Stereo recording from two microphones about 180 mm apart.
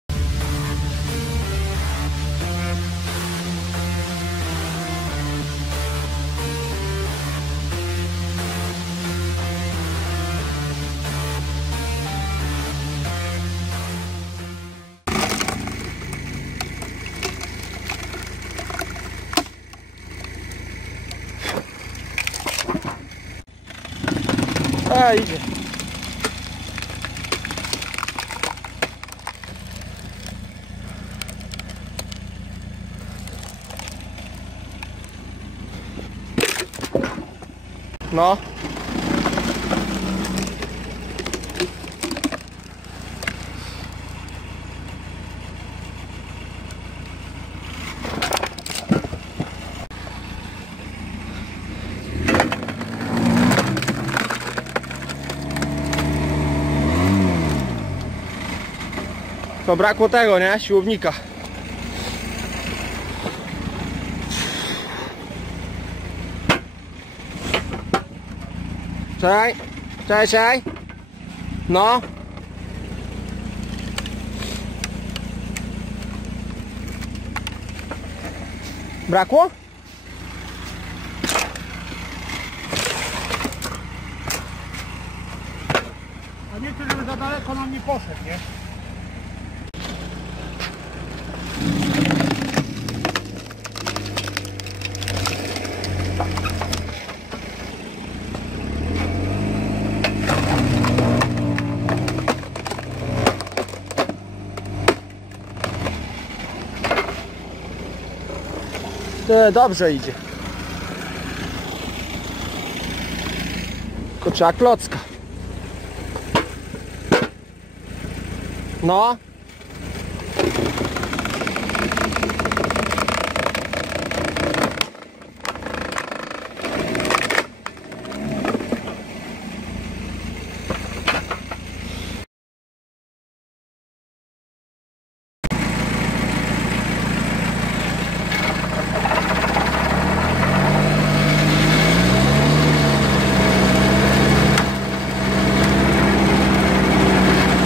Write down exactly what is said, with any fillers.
Ah, idzie. No. To brakło tego, nie? Siłownika. Czekaj, czekaj, czekaj. No. Brakło? A nie chcę, żeby za daleko nam nie poszedł, nie? Dobrze idzie. Tylko trzeba klocka. No.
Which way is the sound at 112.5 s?
40° right (ahead or behind).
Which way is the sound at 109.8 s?
10° left (ahead or behind).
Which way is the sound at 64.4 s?
20° left (ahead or behind).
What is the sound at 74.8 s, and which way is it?
Vehicle, centre (ahead or behind).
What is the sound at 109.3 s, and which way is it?
Speech, 30° left (ahead or behind).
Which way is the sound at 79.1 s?
20° left (ahead or behind).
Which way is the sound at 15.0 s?
10° left (ahead or behind).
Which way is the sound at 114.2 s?
5° right (ahead or behind).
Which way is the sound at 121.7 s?
10° left (ahead or behind).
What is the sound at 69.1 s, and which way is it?
Speech, 20° left (ahead or behind).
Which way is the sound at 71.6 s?
20° left (ahead or behind).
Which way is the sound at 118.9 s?
25° right (ahead or behind).